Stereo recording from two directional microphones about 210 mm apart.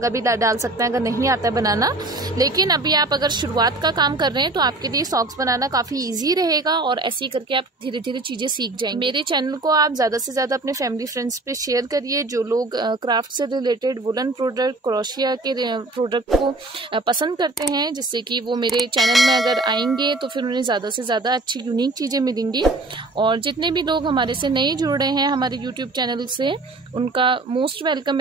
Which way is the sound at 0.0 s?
15° right (ahead or behind).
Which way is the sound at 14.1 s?
20° right (ahead or behind).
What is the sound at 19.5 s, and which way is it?
A woman's voice, 20° right (ahead or behind).